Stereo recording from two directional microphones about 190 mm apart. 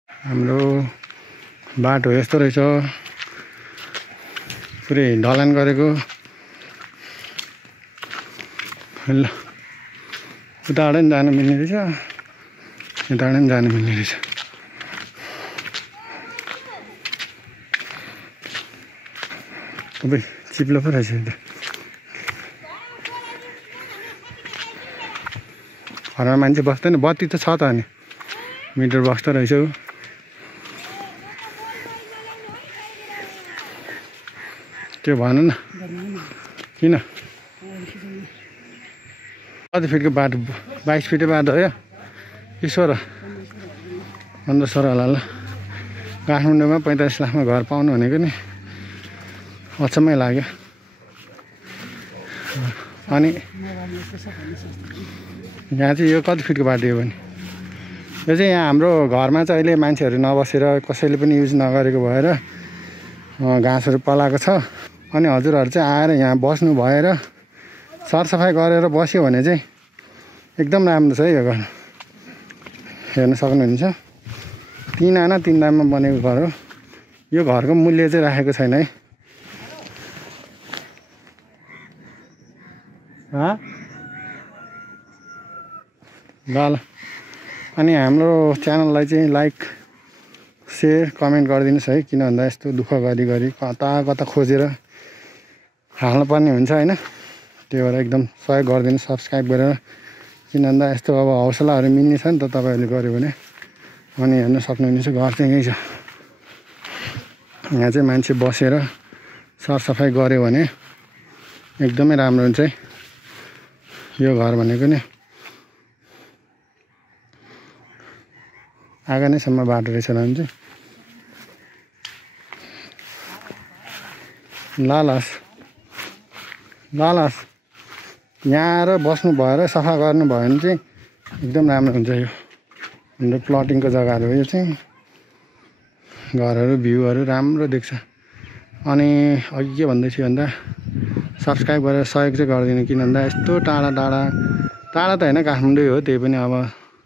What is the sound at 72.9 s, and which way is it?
Speech, 15° right (ahead or behind).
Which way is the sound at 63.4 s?
25° right (ahead or behind).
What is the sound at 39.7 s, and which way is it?
Speech, centre (ahead or behind).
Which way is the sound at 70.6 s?
15° right (ahead or behind).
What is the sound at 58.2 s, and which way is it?
Speech, 5° right (ahead or behind).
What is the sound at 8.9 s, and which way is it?
Speech, 5° right (ahead or behind).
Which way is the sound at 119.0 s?
15° right (ahead or behind).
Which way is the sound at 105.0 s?
20° right (ahead or behind).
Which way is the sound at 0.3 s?
10° right (ahead or behind).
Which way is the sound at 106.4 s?
5° right (ahead or behind).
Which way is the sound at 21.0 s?
15° right (ahead or behind).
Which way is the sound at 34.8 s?
5° right (ahead or behind).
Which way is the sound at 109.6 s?
10° right (ahead or behind).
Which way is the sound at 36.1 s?
10° right (ahead or behind).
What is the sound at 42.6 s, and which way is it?
Speech, 5° right (ahead or behind).